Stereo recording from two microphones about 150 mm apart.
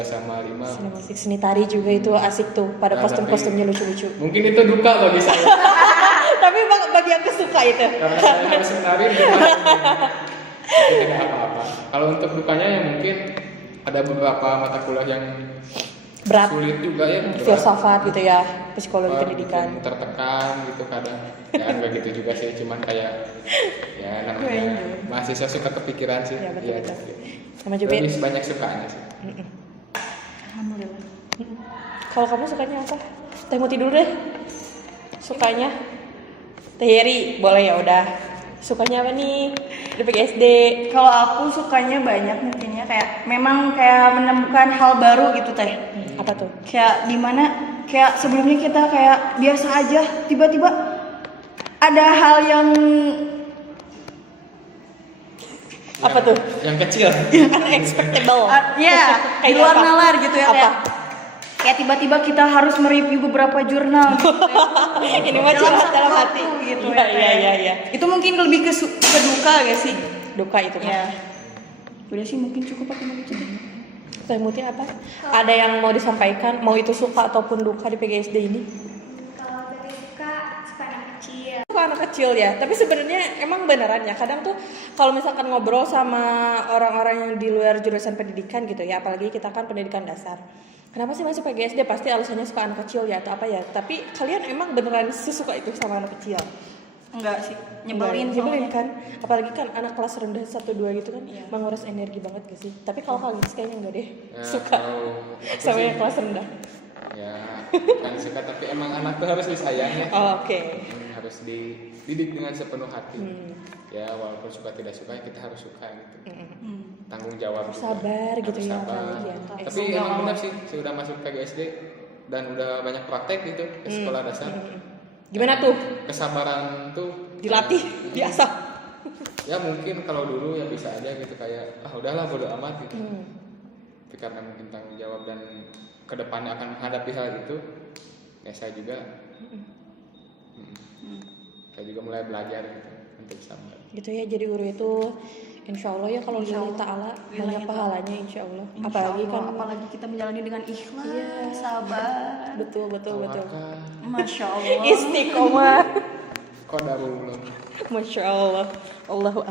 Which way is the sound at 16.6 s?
40° right (ahead or behind).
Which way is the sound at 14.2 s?
40° right (ahead or behind).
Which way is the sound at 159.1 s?
30° right (ahead or behind).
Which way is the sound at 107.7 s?
55° right (ahead or behind).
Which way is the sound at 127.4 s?
55° right (ahead or behind).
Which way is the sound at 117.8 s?
50° right (ahead or behind).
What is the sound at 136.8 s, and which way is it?
A man's voice, 30° right (ahead or behind).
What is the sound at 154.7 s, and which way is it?
A woman's voice, 50° right (ahead or behind).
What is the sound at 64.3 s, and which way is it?
Speech, 50° right (ahead or behind).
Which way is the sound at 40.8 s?
10° left (ahead or behind).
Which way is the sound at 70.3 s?
55° right (ahead or behind).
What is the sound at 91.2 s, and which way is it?
A woman's voice, 50° right (ahead or behind).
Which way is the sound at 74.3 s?
50° right (ahead or behind).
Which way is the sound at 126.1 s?
30° right (ahead or behind).